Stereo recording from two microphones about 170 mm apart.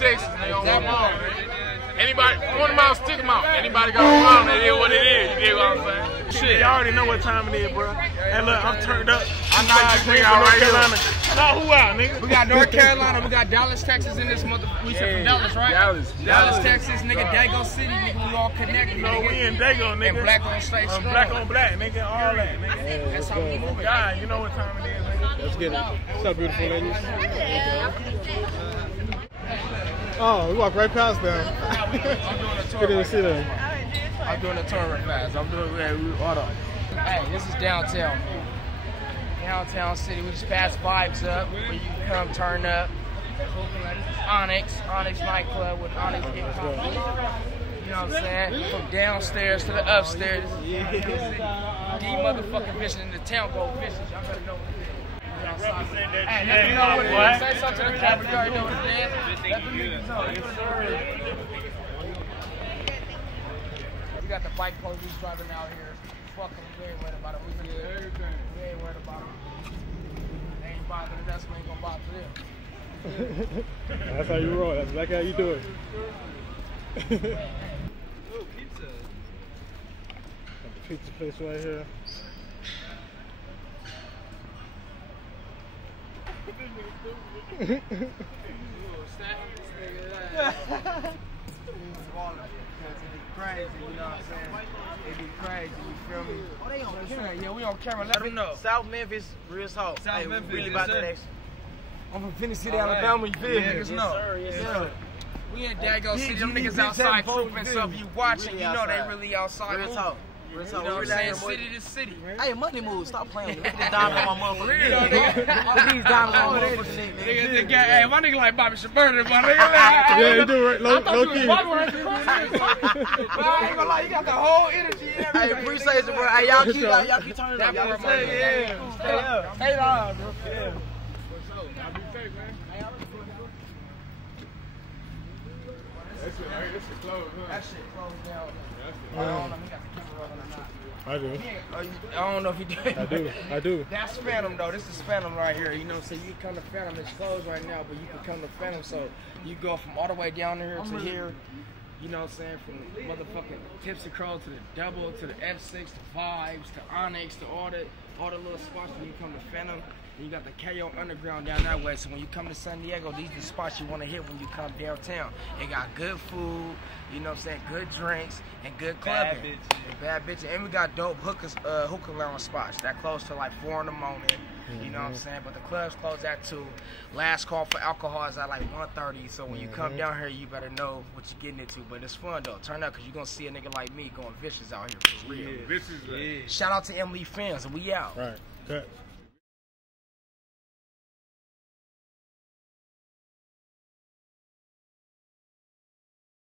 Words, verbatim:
Anybody, point them out, stick them out. Anybody got a problem, it is what it is. You dig what I'm saying? Shit, y'all already know what time it is, bro. And look, I'm turned up. I know I think out right Carolina. No, who out, nigga? We got North Carolina, we got Dallas, Texas in this mother. We said from Dallas, right? Dallas. Dallas, Texas, nigga. Dago City, nigga. We all connected. No, nigga. We in Dago, nigga. And black on straight um, black on black, nigga. All that, nigga. Yeah, that's how we move it. God, you know what time it is, nigga. Let's get it. What's up, beautiful ladies? Oh, we walked right past them. I'm doing a tour. Right see them. I'm doing a tour right fast. I'm doing it. Hold on. Hey, this is downtown. Downtown city. We just pass vibes up where you can come turn up. Onyx, Onyx nightclub with Onyx getting coffee. You know what I'm saying? From downstairs to the upstairs. This is the motherfucking vision in the town go vicious. Y'all better know what it is. Hey, let me know what it is. Say something to the camera. You already know what it is. Let them niggas know. Yes, sir. We got the bike police driving out here. Fuck them. We ain't worried about it. We ain't worried about it. They ain't bothering us. We ain't gonna bother them. That's how you roll. That's exactly how you do it. Oh, pizza. Got the pizza place right here. Crazy, you know what I'm saying? They be crazy, you feel me? Oh, they on camera. Yeah, we on camera. Let them know. South Memphis, real talk. South hey, Memphis, really about that action. I'm from Tennessee, City, Alabama. You feel me? Niggas know. Sir, yes, yeah. Sir. We in Dago City. Them niggas outside trooping. So if you watching, you know they really outside. Real talk. Real talk. You know what I'm saying? City to city. Hey, money moves. Stop playing with me. Look at the diamond on my motherfucker. You know, nigga. These diamonds on my motherfucker. Nigga, nigga, hey, my nigga like Bobby Shaburner, my nigga. Yeah, you do right. Low, I thought low you was Bobby when I But I ain't gonna lie, you got the whole energy and everything. Hey, appreciate it, bro. Hey, y'all keep, y'all keep turning up. Y'all say, yeah. Stay up. Stay down, bro. Yeah. What's up? I'll be safe, man. Hey, I'll be safe. That shit, hey, this shit closed, huh? That shit closed down. I don't know if he got the camera running or not. I do. I don't know if he did. I do. I do. That's Phantom though. This is Phantom right here. You know, so you come to Phantom. It's closed right now, but you can come to Phantom. So you go from all the way down here to here. You know what I'm saying? From motherfucking Tipsy Crow to the Double to the F six to Vibes to Onyx to all the all the little spots when you come to Phantom. And you got the K O Underground down that way. So when you come to San Diego, these are the spots you want to hit when you come downtown. It got good food, you know what I'm saying, good drinks, and good clubbing. Bad bitches. Bad bitches. And we got dope hookers, uh, hookah lounge spots that close to like four in the morning. You know what I'm saying? But the clubs close at two. Last call for alcohol is at like one thirty. So when you come down here, you better know what you're getting into. But it's fun though. Turn out because you're going to see a nigga like me going vicious out here for real. Yeah, vicious, yeah. Shout out to Emily Fans. We out. Right. Cut.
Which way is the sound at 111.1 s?
Centre (ahead or behind).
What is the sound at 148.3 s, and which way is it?
Speech, 55° right (ahead or behind).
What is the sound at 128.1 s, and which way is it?
A man's voice, centre (ahead or behind).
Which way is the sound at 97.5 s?
15° left (ahead or behind).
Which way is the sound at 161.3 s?
40° right (ahead or behind).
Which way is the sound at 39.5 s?
10° left (ahead or behind).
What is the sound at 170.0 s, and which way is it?
Speech, 15° left (ahead or behind).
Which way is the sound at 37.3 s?
Centre (ahead or behind).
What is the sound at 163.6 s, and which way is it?
Speech, 10° left (ahead or behind).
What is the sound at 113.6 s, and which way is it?
A man's voice, centre (ahead or behind).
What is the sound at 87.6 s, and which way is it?
Speech, 5° right (ahead or behind).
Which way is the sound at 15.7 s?
25° left (ahead or behind).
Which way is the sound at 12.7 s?
20° right (ahead or behind).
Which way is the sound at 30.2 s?
5° left (ahead or behind).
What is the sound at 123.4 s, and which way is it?
Speech, 15° right (ahead or behind).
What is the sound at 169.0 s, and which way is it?
Speech, 20° right (ahead or behind).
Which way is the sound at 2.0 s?
5° left (ahead or behind).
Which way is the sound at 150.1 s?
20° right (ahead or behind).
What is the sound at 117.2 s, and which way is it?
A man's voice, 35° right (ahead or behind).